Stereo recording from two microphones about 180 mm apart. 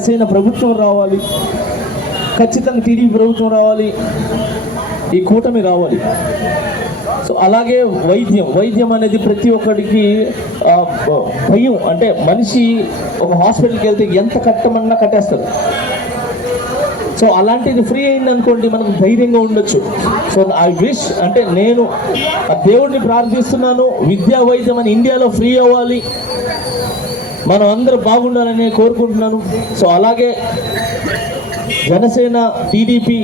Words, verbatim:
జనసేన ప్రభుత్వం రావాలి, ఖచ్చితంగా టీడీపీ ప్రభుత్వం రావాలి, ఈ కూటమి రావాలి. సో అలాగే వైద్యం వైద్యం అనేది ప్రతి ఒక్కడికి భయం. అంటే మనిషి ఒక హాస్పిటల్కి వెళ్తే ఎంత కట్టమన్నా కట్టేస్తారు. సో అలాంటిది ఫ్రీ అయింది అనుకోండి, మనకు ధైర్యంగా ఉండొచ్చు. సో ఐ విష్, అంటే నేను దేవుడిని ప్రార్థిస్తున్నాను, విద్యా వైద్యం అని ఇండియాలో ఫ్రీ అవ్వాలి, మనం అందరూ బాగుండాలని కోరుకుంటున్నాను. సో అలాగే జనసేన టీడీపీ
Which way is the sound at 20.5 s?
45° left (ahead or behind).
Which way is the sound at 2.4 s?
45° left (ahead or behind).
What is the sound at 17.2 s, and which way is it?
A man's voice, 45° left (ahead or behind).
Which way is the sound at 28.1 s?
45° left (ahead or behind).